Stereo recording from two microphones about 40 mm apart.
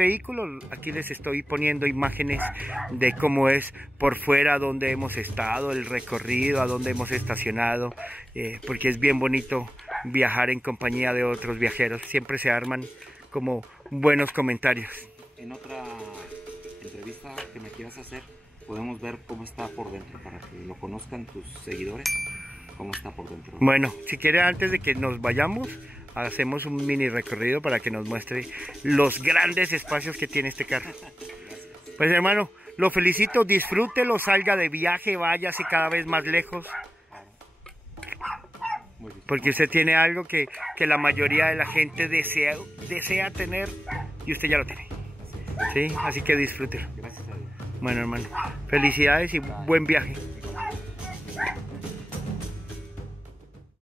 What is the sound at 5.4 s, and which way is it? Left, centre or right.
Speech, right.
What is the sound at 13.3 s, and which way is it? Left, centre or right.
Speech, right.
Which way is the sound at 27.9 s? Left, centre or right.
Centre.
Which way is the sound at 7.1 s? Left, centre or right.
Right.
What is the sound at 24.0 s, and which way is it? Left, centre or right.
Speech, right.